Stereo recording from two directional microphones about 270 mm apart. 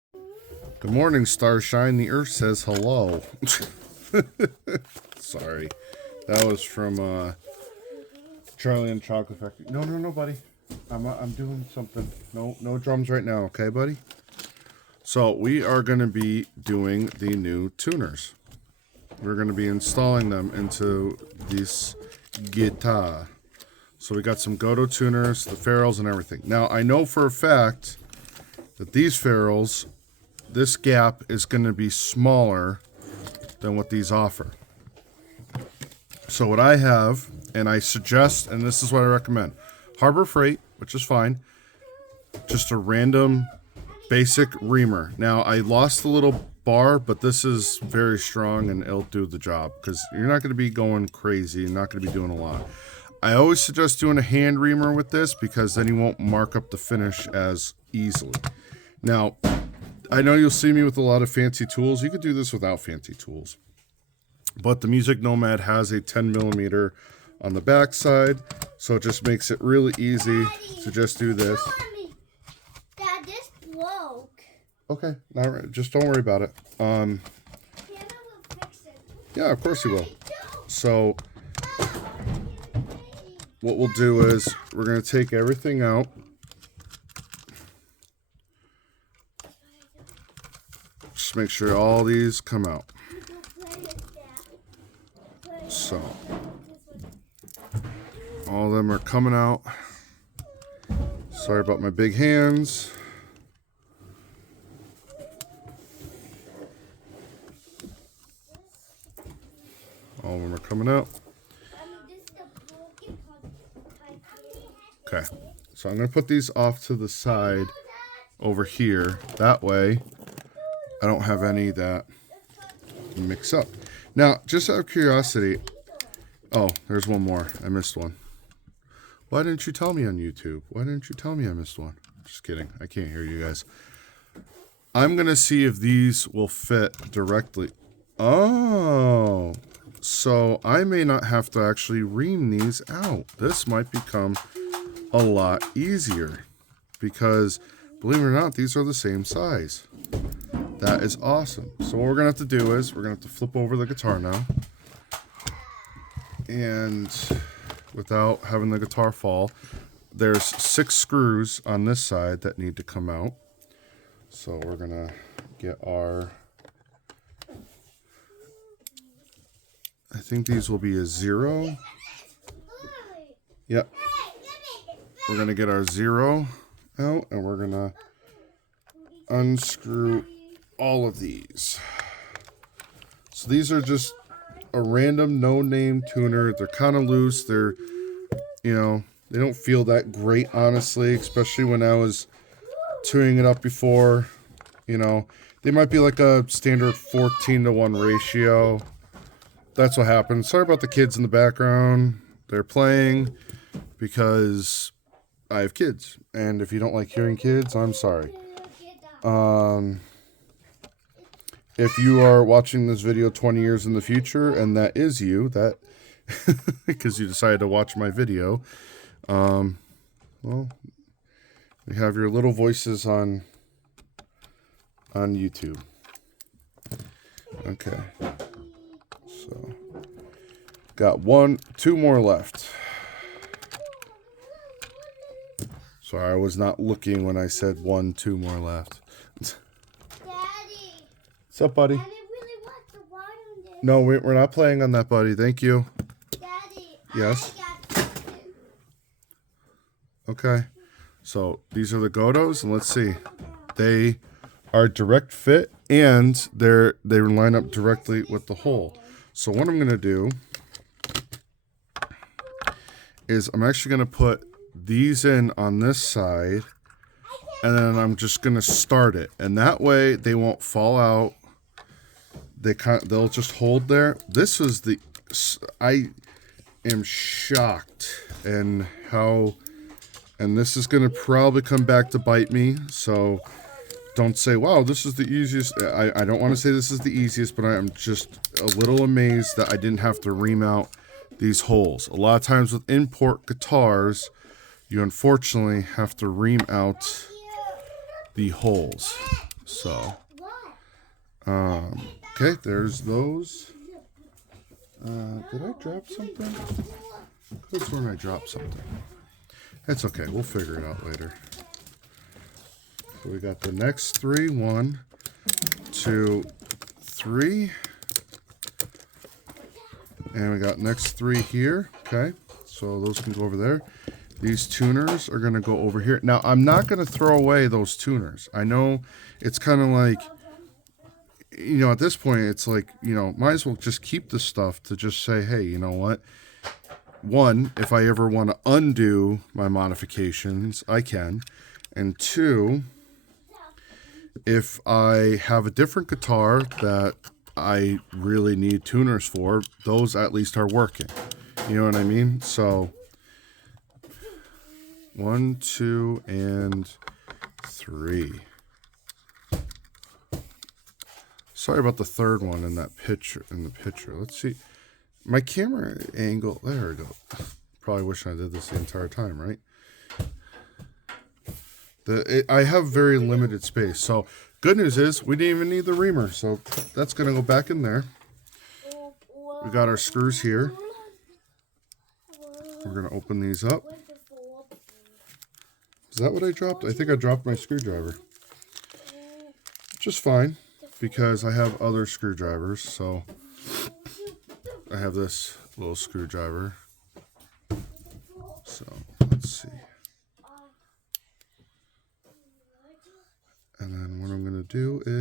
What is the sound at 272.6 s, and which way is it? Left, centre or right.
Speech, right.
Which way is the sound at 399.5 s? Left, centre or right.
Right.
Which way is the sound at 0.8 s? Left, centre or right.
Right.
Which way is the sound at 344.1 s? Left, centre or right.
Right.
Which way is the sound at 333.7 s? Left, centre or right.
Right.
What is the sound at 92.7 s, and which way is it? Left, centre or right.
Typing, right.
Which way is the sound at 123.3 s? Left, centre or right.
Right.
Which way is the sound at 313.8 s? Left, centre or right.
Right.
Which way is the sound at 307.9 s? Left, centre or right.
Right.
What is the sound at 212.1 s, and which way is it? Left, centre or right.
Speech, right.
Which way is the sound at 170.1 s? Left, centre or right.
Right.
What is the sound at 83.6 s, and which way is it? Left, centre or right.
Speech, right.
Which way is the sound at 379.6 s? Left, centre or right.
Right.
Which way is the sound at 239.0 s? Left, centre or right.
Right.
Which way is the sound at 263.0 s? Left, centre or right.
Right.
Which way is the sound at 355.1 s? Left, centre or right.
Right.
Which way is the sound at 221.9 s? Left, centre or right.
Right.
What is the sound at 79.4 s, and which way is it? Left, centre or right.
Speech, right.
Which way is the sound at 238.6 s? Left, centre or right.
Right.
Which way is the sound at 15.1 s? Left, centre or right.
Right.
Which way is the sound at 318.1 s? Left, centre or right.
Centre.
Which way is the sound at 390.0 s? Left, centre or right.
Right.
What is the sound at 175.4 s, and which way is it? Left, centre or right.
A child's voice, right.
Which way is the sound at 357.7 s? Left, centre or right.
Right.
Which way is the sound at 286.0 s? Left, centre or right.
Right.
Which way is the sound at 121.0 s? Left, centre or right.
Right.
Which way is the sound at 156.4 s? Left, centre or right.
Right.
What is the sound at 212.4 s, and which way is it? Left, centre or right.
Speech, right.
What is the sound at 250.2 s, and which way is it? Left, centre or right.
A man's voice, right.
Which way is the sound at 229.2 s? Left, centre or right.
Right.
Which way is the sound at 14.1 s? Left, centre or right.
Right.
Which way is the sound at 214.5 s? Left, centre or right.
Right.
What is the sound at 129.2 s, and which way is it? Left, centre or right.
Speech, right.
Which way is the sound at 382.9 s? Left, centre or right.
Right.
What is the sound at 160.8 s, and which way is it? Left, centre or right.
Speech, right.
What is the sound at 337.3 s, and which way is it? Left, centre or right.
Speech, right.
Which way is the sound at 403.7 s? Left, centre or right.
Right.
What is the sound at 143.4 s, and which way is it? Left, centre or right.
Speech, right.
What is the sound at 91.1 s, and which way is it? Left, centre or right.
Speech, right.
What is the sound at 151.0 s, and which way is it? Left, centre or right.
Speech, right.